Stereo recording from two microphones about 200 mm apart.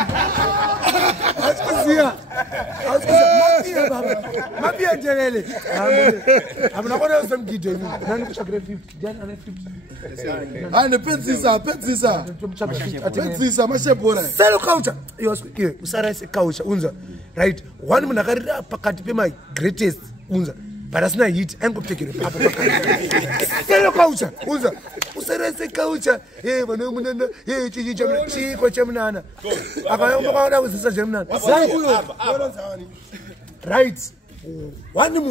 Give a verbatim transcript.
Asikusiya. Asikusiya baba. Mapia njelele. Amna kona usemgide ni. Nani kusha grade fifty? Jana grade fifty. Ah, ne petsisa, petsisa. Petsisa mashebora. Selo culture. Yo here, usara se culture unza. Right? One mna karira pakati pe my greatest unza. But asina hit engo pekere papa. Selo culture unza. Usara se culture. Eh, bana munana. Eh, chichi chamna. Chiko chamnana. Akayomba kwa usisa chamnana. Right. One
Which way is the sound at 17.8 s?
Centre (ahead or behind).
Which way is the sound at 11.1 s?
45° right (ahead or behind).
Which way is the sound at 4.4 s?
5° left (ahead or behind).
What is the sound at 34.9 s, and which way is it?
Speech, 25° left (ahead or behind).